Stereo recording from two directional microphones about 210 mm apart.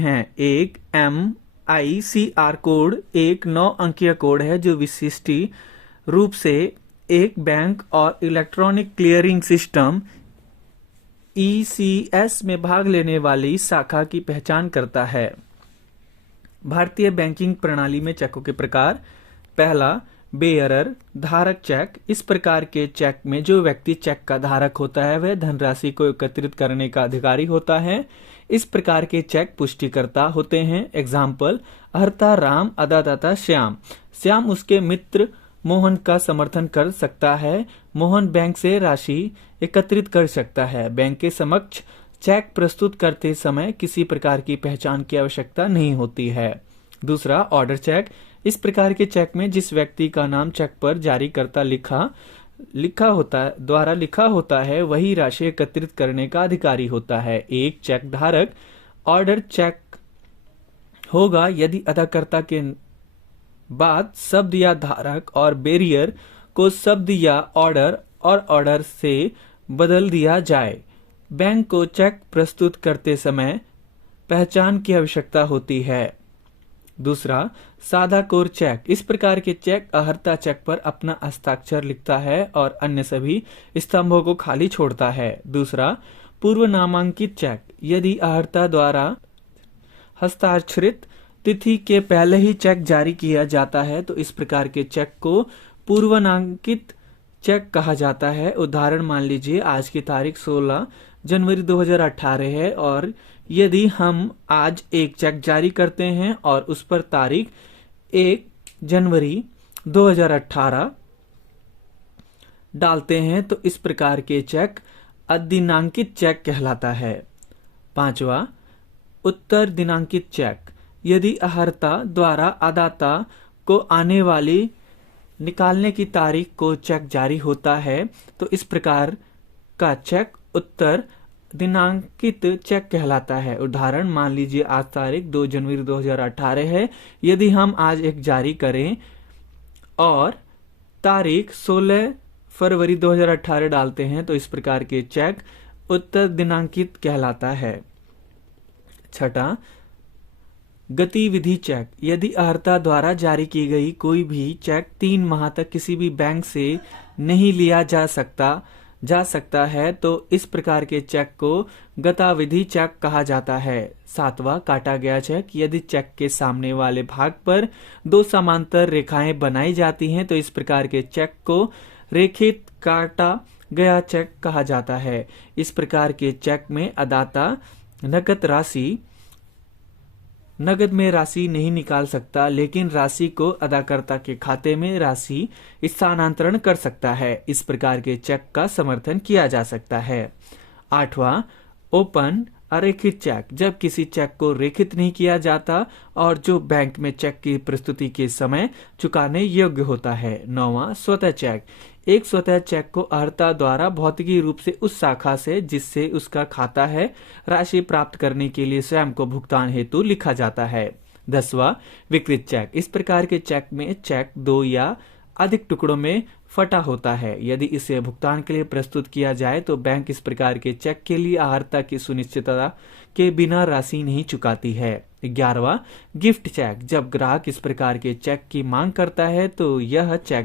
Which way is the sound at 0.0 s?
35° left (ahead or behind).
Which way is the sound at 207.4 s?
45° left (ahead or behind).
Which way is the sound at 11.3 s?
35° left (ahead or behind).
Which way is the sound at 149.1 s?
40° left (ahead or behind).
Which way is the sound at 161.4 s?
40° left (ahead or behind).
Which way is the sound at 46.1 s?
35° left (ahead or behind).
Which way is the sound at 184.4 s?
40° left (ahead or behind).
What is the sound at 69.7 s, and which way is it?
Speech, 40° left (ahead or behind).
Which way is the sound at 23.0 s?
35° left (ahead or behind).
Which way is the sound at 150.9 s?
35° left (ahead or behind).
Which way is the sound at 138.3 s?
40° left (ahead or behind).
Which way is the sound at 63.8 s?
40° left (ahead or behind).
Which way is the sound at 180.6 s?
40° left (ahead or behind).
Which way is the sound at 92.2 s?
45° left (ahead or behind).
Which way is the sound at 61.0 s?
40° left (ahead or behind).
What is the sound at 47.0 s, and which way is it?
Speech, 40° left (ahead or behind).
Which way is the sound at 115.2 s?
40° left (ahead or behind).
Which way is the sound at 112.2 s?
35° left (ahead or behind).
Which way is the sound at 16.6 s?
40° left (ahead or behind).